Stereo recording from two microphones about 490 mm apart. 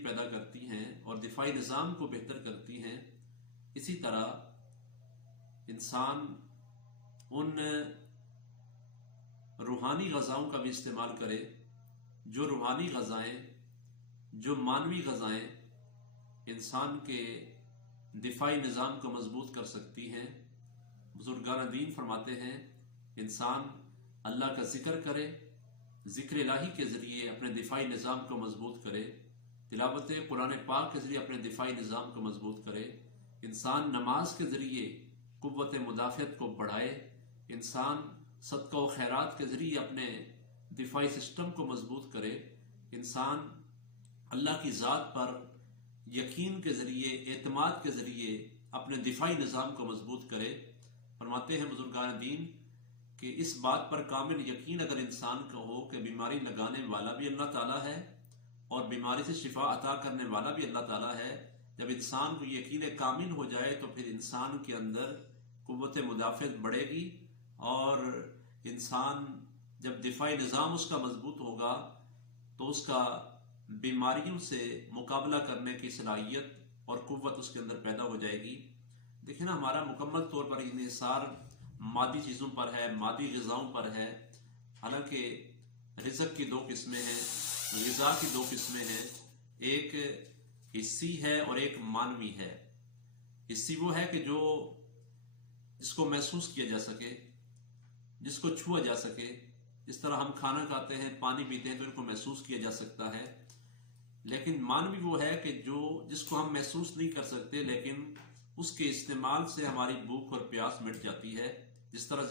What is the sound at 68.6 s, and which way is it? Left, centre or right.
A man's voice, right.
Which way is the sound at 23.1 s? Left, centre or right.
Right.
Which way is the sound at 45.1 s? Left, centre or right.
Right.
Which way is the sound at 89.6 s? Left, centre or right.
Right.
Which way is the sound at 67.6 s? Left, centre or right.
Right.